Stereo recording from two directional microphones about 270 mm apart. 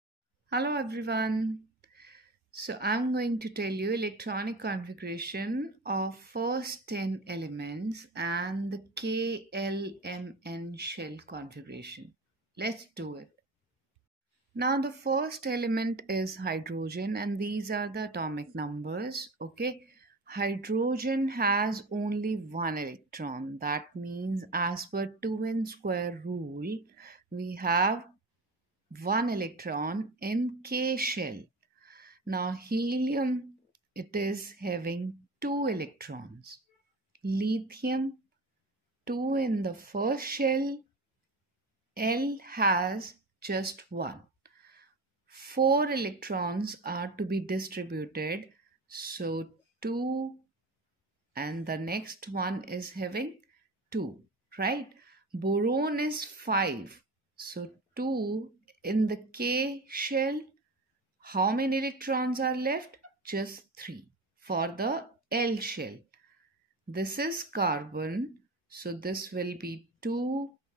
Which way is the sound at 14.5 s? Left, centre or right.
Right.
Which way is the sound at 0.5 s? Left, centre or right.
Right.